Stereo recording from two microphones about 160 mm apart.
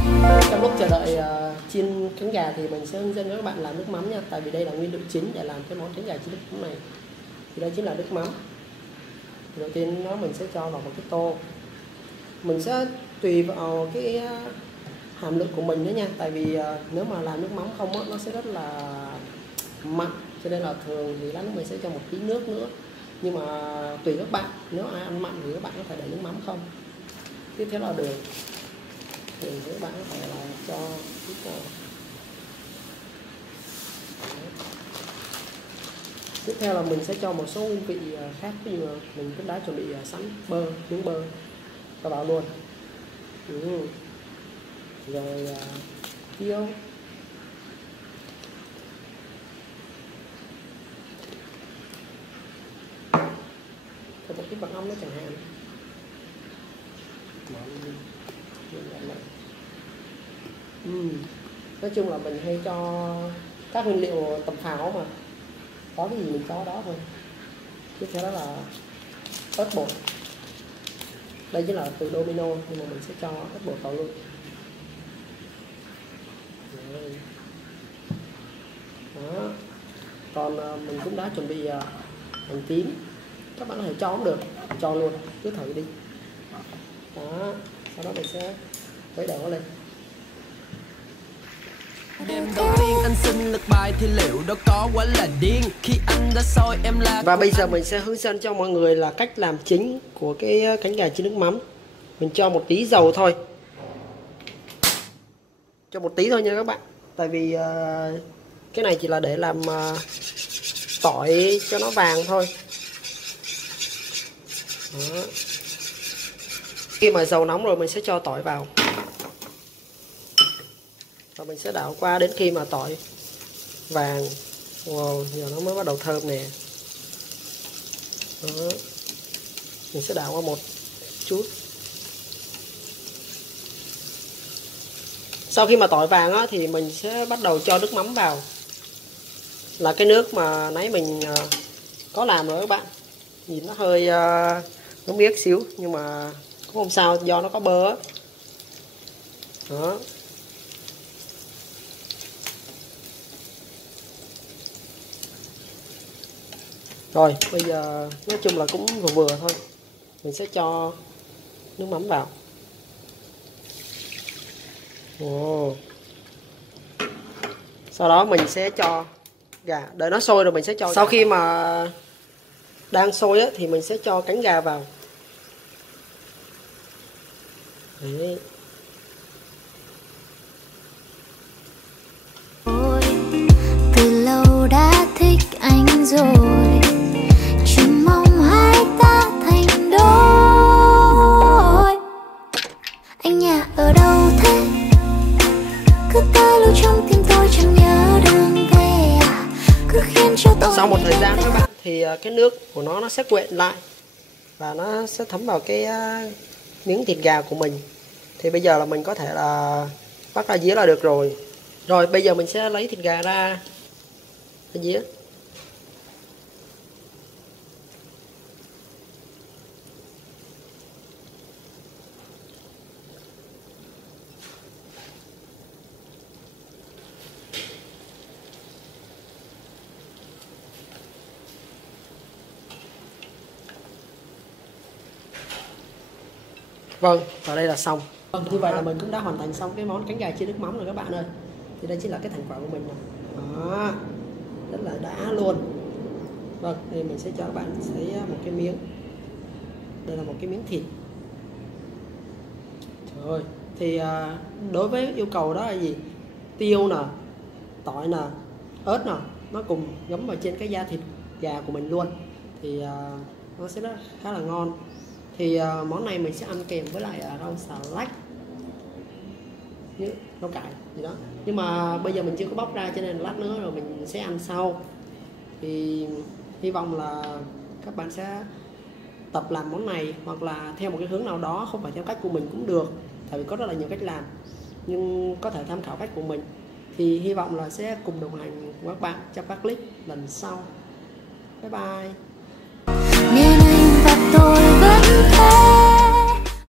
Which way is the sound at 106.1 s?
25° left (ahead or behind).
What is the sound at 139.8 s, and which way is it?
Speech, 35° left (ahead or behind).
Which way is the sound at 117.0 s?
25° left (ahead or behind).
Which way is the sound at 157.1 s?
25° left (ahead or behind).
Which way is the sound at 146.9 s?
45° left (ahead or behind).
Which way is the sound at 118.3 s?
10° left (ahead or behind).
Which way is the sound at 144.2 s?
10° left (ahead or behind).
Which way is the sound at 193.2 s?
Centre (ahead or behind).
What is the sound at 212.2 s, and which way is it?
Speech, 30° left (ahead or behind).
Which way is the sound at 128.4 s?
15° left (ahead or behind).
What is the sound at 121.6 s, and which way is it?
Speech, 25° left (ahead or behind).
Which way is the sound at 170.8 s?
10° left (ahead or behind).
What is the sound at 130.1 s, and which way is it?
Speech, 20° left (ahead or behind).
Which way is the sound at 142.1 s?
35° left (ahead or behind).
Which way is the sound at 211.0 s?
5° left (ahead or behind).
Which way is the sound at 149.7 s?
30° left (ahead or behind).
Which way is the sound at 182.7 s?
Centre (ahead or behind).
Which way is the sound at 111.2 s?
30° left (ahead or behind).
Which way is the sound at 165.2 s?
10° left (ahead or behind).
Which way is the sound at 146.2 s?
30° left (ahead or behind).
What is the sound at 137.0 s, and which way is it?
Speech, 35° left (ahead or behind).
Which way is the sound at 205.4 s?
25° left (ahead or behind).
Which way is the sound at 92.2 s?
Centre (ahead or behind).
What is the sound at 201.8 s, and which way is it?
Speech, 30° left (ahead or behind).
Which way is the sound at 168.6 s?
15° left (ahead or behind).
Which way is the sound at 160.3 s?
40° left (ahead or behind).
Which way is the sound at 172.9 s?
45° left (ahead or behind).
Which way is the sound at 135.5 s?
40° left (ahead or behind).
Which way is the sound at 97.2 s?
20° left (ahead or behind).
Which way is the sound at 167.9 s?
35° left (ahead or behind).